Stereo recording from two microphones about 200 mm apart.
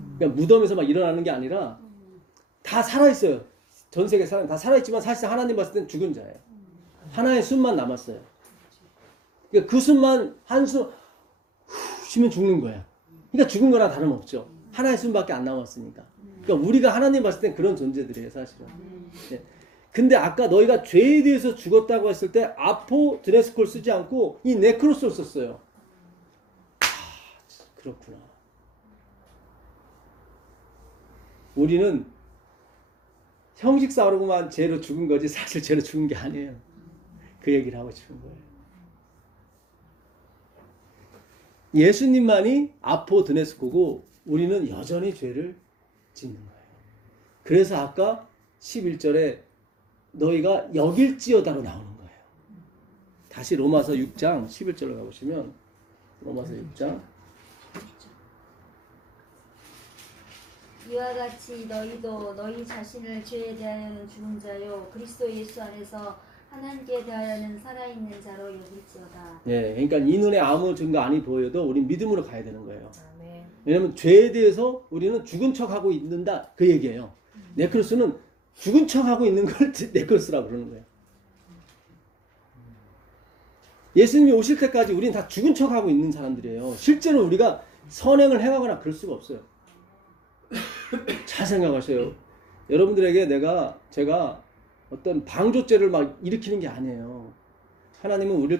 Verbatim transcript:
그냥 무덤에서 막 일어나는 게 아니라 다 살아있어요. 전 세계 사람 다 살아있지만 사실상 하나님 봤을 땐 죽은 자예요. 하나의 숨만 남았어요. 그러니까 그 숨만 한숨 후 쉬면 죽는 거야. 그러니까 죽은 거랑 다름없죠. 하나의 숨밖에 안 남았으니까. 그러니까 우리가 하나님 봤을 땐 그런 존재들이에요, 사실은. 네. 근데 아까 너희가 죄에 대해서 죽었다고 했을 때 아포 드레스콜 쓰지 않고 이 네크로스를 썼어요. 아, 그렇구나. 우리는 형식상으로만 죄로 죽은 거지 사실 죄로 죽은 게 아니에요. 그 얘기를 하고 싶은 거예요. 예수님만이 아포 드레스코고 우리는 여전히 죄를 짓는 거예요. 그래서 아까 십일 절에 너희가 여길지어다로 나오는 거예요. 다시 로마서 육 장 십일 절로 가보시면 로마서 육 장 이와 같이 너희도 너희 자신을 죄에 대하여는 죽은 자요 그리스도 예수 안에서 하나님께 대하여는 살아있는 자로 여길지어다. 예, 그러니까 이 눈에 아무 증거 아니 보여도 우린 믿음으로 가야 되는 거예요. 아멘. 왜냐하면 죄에 대해서 우리는 죽은 척하고 있는다 그 얘기예요. 음. 네크로스는 죽은 척하고 있는 걸 네크로스라고 그러는 거예요. 예수님이 오실 때까지 우리는 다 죽은 척하고 있는 사람들이에요. 실제로 우리가 선행을 행하거나 그럴 수가 없어요. 잘 생각하세요. 여러분들에게 내가 제가 어떤 방조죄를 막 일으키는 게 아니에요. 하나님은 우리를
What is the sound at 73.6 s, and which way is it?
Speech, 35° right (ahead or behind).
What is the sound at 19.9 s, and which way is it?
Speech, 35° right (ahead or behind).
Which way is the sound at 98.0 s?
35° right (ahead or behind).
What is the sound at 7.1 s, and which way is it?
Speech, 35° right (ahead or behind).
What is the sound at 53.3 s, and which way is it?
Speech, 40° right (ahead or behind).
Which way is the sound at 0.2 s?
35° right (ahead or behind).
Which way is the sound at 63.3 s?
20° left (ahead or behind).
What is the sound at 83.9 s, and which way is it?
Speech, 35° right (ahead or behind).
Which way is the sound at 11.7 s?
35° right (ahead or behind).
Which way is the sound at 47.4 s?
40° right (ahead or behind).